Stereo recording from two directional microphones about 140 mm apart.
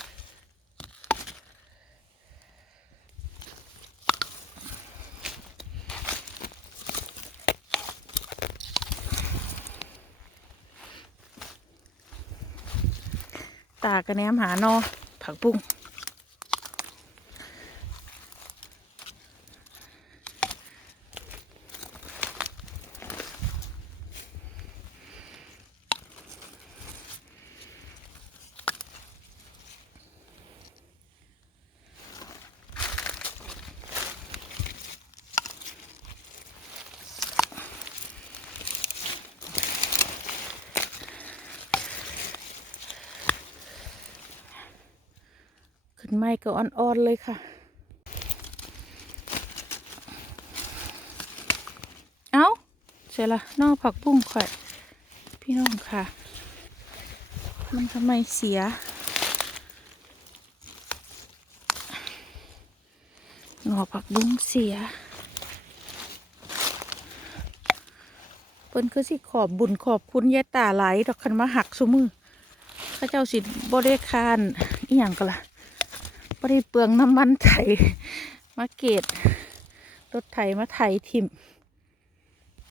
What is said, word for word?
ตากระแนมหานอผักบุ้งไม้ก็อ่อนๆเลยค่ะเอ้าเสร็จละนอกผักบุ้งข่อยพี่น้องค่ะมันทำไมเสียนอกผักบุ้งเสียเพิ่นคือสิขอบบุญขอบคุณยายตาไหลดอกคันมาหักซุมือข้าเจ้าสิบ่ได้คานอีหยังก็ล่ะบ่ได้เปลืองน้ำมันไถมาเกตรถไถมาไถทิ่ม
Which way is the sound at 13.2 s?
20° left (ahead or behind).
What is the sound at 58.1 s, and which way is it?
Speech, 25° left (ahead or behind).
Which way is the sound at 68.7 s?
15° right (ahead or behind).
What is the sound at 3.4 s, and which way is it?
Walk, 30° left (ahead or behind).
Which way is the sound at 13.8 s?
30° left (ahead or behind).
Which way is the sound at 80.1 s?
10° right (ahead or behind).